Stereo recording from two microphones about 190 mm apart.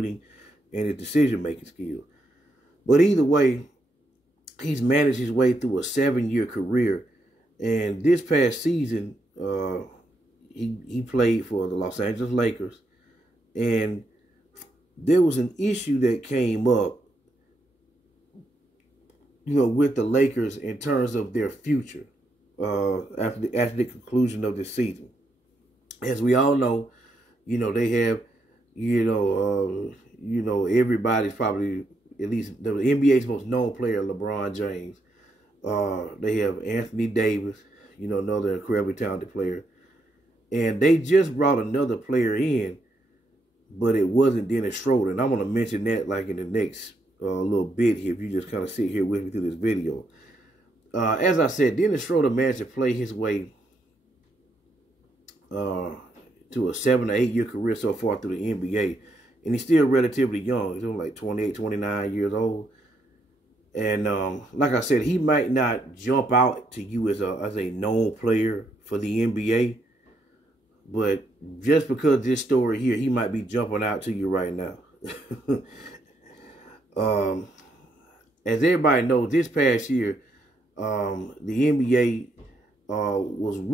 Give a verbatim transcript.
and his decision-making skills. But either way, he's managed his way through a seven-year career. And this past season, uh, he, he played for the Los Angeles Lakers. And there was an issue that came up, you know, with the Lakers in terms of their future uh, after the, after the conclusion of this season. As we all know, you know, they have, you know, uh, you know, everybody's probably, at least the N B A's most known player, LeBron James. Uh, they have Anthony Davis, you know, another incredibly talented player. And they just brought another player in, but it wasn't Dennis Schroeder. And I'm going to mention that like in the next uh, little bit here, if you just kind of sit here with me through this video. Uh, as I said, Dennis Schroeder managed to play his way uh, to a seven or eight year career so far through the N B A. And he's still relatively young. He's only like twenty-eight, twenty-nine years old. And um, like I said, he might not jump out to you as a, as a known player for the N B A. But just because of this story here, he might be jumping out to you right now. um, as everybody knows, this past year, um, the N B A uh, was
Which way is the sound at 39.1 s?
40° left (ahead or behind).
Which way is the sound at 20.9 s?
40° left (ahead or behind).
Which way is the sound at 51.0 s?
40° left (ahead or behind).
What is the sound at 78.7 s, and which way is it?
Speech, 45° left (ahead or behind).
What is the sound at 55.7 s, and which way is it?
Speech, 45° left (ahead or behind).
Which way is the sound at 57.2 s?
45° left (ahead or behind).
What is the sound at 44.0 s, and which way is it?
Speech, 40° left (ahead or behind).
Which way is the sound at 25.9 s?
45° left (ahead or behind).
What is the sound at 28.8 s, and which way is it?
Speech, 45° left (ahead or behind).